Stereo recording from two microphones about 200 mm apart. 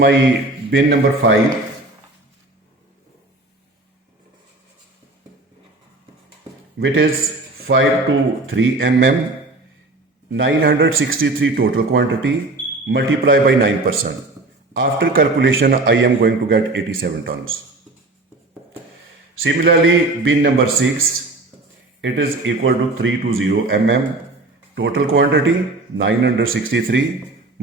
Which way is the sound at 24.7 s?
65° right (ahead or behind).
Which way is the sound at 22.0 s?
65° right (ahead or behind).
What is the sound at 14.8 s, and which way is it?
A man's voice, 50° right (ahead or behind).